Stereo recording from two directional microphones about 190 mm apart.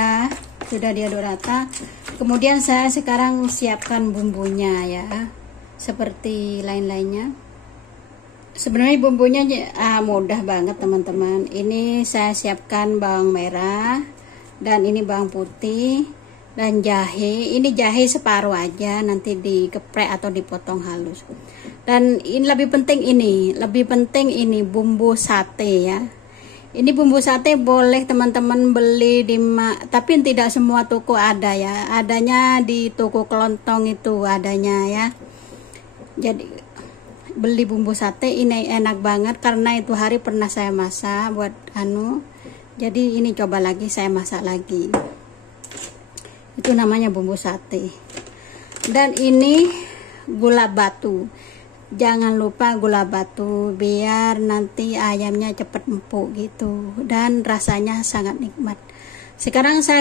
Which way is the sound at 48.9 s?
50° left (ahead or behind).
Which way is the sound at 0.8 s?
45° left (ahead or behind).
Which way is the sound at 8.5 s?
45° left (ahead or behind).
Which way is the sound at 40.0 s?
55° left (ahead or behind).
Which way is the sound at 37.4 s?
50° left (ahead or behind).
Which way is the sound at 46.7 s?
45° left (ahead or behind).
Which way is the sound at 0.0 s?
45° left (ahead or behind).